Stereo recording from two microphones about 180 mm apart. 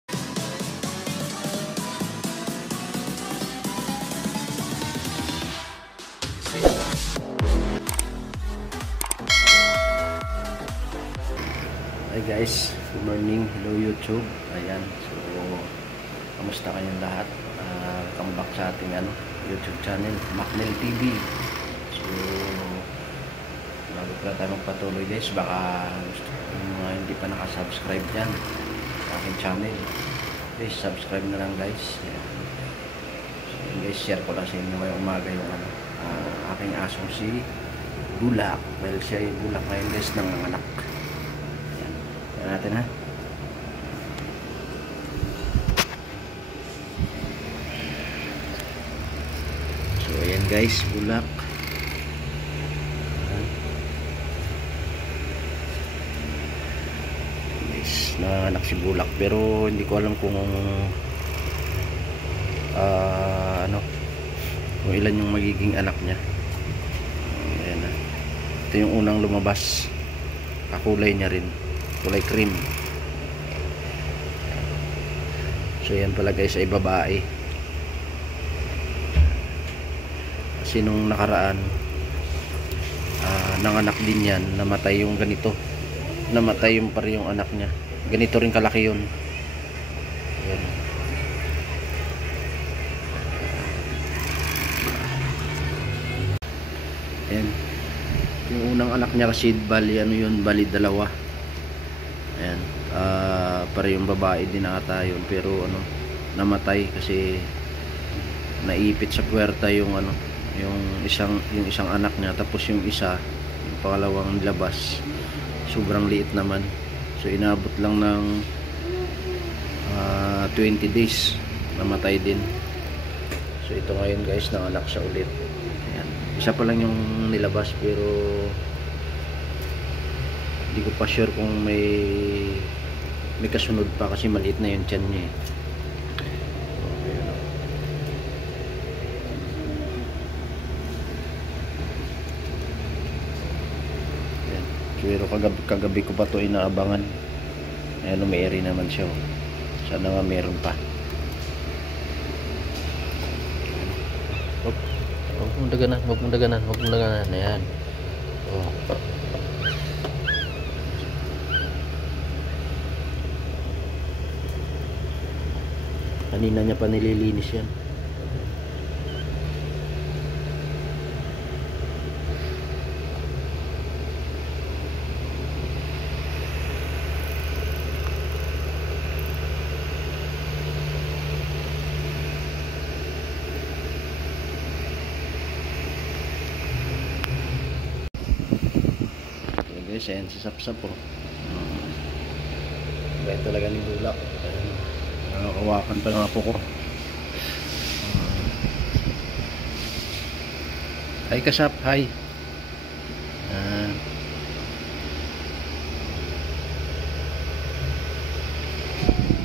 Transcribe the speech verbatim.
Hi guys, good morning, hello YouTube. Ayan, so kamusta kayong lahat? Uh, come back sa ating ano, YouTube channel, Macnel T V. So bago pala tayo magpatuloy guys, baka gusto yung mga hindi pa nakasubscribe dyan sa aking channel, please subscribe na lang guys. Ayan. So guys, share ko lang sa inyo ngayong umaga yung ano, uh, aking asong si Bulak. Well, siya yung Bulak ngayon guys ng mga anak natin ha. So ayan guys, Bulak. Guys, nanganak si Bulak pero hindi ko alam kung uh, ano kung ilan yung magiging anak niya. Ayan ha. Ito yung unang lumabas. Kakulay niya rin, kulay cream. So yan pala guys ay babae, kasi nung nakaraan uh, nanganak din yan, namatay yung ganito, namatay yung pari yung anak niya, ganito rin kalaki yun. Yan. Yan yung unang anak niya kasi bali ano yun, bali dalawa. Ayan, uh, para yung babae din ata yun, pero ano, namatay kasi naipit sa puwerta yung ano, yung isang yung isang anak niya, tapos yung isa, yung pangalawang labas, sobrang liit naman. So inabot lang ng uh, twenty days, namatay din. So ito ngayon guys, nanganak siya ulit. Ayan, isa pa lang yung nilabas, pero hindi ko pa sure kung may may kasunod pa kasi maliit na yung tiyan niya eh. Okay, ano. Ayan. Pero kagabi, kagabi ko pa ito inaabangan. Ayan, may eri naman siya. Sana nga meron pa. Huwag mong daganan, huwag mong daganan, huwag mong daganan. Ayan. Oh. Kanina niya pa nililinis yan. Okay guys, ayan si Sapsap po. Gaya talaga ni Bulak. Nakawakan pa nga po ko. Hi Kasap, hi. Uh,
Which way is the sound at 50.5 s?
Centre (ahead or behind).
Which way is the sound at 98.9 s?
5° right (ahead or behind).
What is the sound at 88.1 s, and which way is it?
Speech, centre (ahead or behind).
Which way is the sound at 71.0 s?
Centre (ahead or behind).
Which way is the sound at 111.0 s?
Centre (ahead or behind).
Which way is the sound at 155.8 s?
5° left (ahead or behind).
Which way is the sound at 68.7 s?
5° right (ahead or behind).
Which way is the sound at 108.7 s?
Centre (ahead or behind).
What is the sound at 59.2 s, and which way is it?
Speech, centre (ahead or behind).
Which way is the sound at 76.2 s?
Centre (ahead or behind).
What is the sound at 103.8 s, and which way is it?
Speech, 5° right (ahead or behind).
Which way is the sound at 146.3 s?
5° left (ahead or behind).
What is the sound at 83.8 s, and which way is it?
Speech, 5° right (ahead or behind).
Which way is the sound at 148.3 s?
5° left (ahead or behind).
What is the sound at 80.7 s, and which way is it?
Speech, 5° left (ahead or behind).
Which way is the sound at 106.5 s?
Centre (ahead or behind).